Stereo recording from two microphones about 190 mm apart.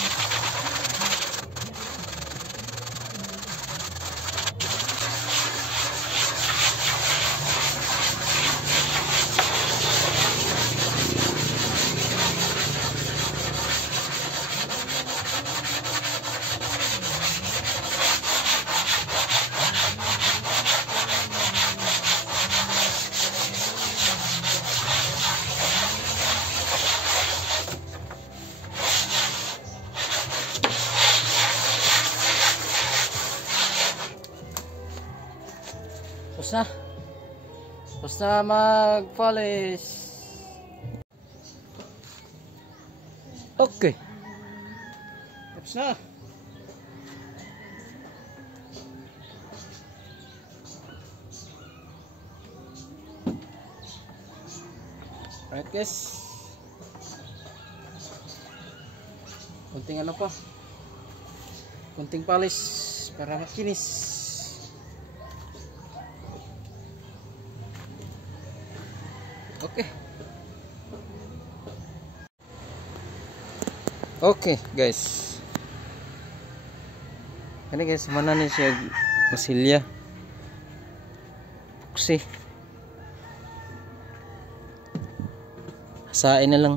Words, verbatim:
Tapos na. Tapos na mag-polish. Okay. Tapos na. Alright guys. Kunting ano pa. Kunting polish para makinis. Oke, okay guys, ini guys mana nih siya masilya, sih, hasain na lang.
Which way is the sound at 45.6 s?
45° right (ahead or behind).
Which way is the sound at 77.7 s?
15° left (ahead or behind).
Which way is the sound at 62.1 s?
45° right (ahead or behind).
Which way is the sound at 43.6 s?
50° right (ahead or behind).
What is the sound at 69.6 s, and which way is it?
Speech, 60° right (ahead or behind).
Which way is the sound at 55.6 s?
35° right (ahead or behind).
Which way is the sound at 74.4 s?
20° left (ahead or behind).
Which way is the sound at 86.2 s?
25° right (ahead or behind).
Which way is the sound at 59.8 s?
40° right (ahead or behind).